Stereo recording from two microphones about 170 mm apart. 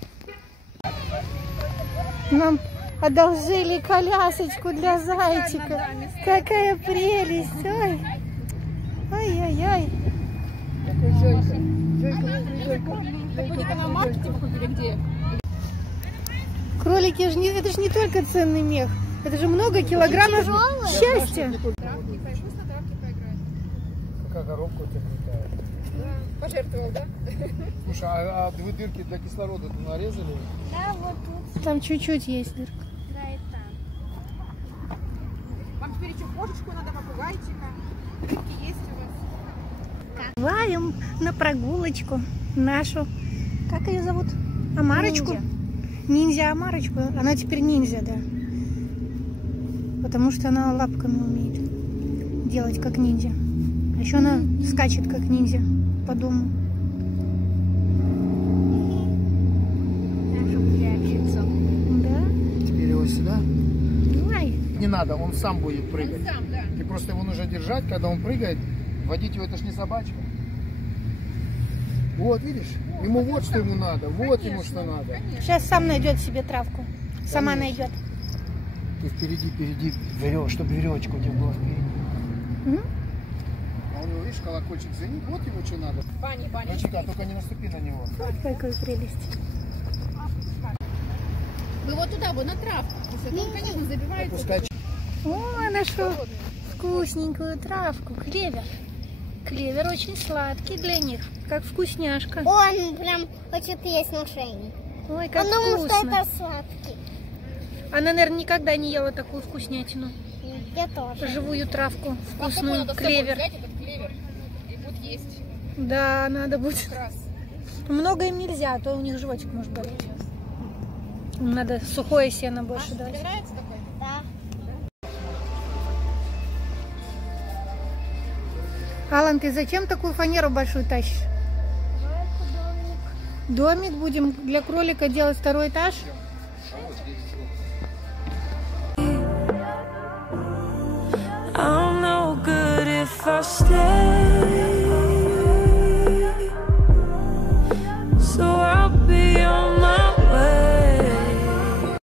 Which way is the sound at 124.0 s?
30° left (ahead or behind).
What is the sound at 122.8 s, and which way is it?
Speech, 40° right (ahead or behind).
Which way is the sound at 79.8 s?
Centre (ahead or behind).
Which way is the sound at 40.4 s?
10° right (ahead or behind).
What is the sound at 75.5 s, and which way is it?
Speech, 5° right (ahead or behind).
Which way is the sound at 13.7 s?
30° left (ahead or behind).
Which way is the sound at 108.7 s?
35° right (ahead or behind).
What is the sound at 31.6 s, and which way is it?
Speech, 20° right (ahead or behind).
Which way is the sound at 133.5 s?
30° right (ahead or behind).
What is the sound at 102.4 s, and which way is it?
A child's voice, 45° left (ahead or behind).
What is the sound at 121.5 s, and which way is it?
Speech, 5° right (ahead or behind).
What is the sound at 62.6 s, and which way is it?
Vehicle, 20° right (ahead or behind).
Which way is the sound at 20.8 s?
15° right (ahead or behind).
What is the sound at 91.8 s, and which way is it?
Speech, 55° left (ahead or behind).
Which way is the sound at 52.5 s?
15° left (ahead or behind).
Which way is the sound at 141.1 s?
Centre (ahead or behind).